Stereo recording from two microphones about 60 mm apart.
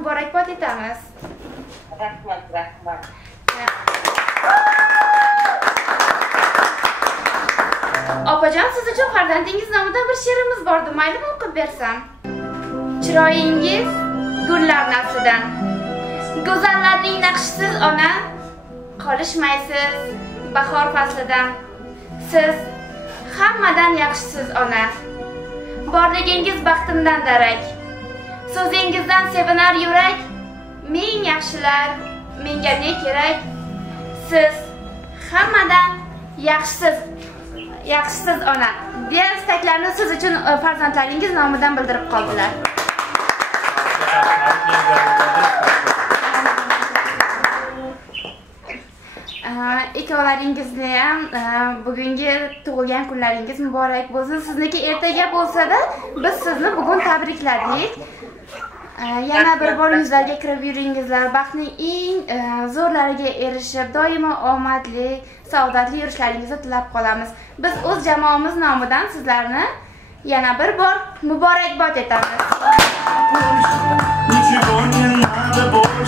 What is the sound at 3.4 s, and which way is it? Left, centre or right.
Clapping, centre.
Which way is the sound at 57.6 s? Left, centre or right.
Left.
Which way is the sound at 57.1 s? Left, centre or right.
Left.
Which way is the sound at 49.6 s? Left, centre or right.
Left.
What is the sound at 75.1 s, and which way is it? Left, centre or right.
Music, left.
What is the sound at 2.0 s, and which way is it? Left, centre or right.
Speech, right.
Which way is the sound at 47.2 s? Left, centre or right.
Left.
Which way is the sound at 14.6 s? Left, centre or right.
Centre.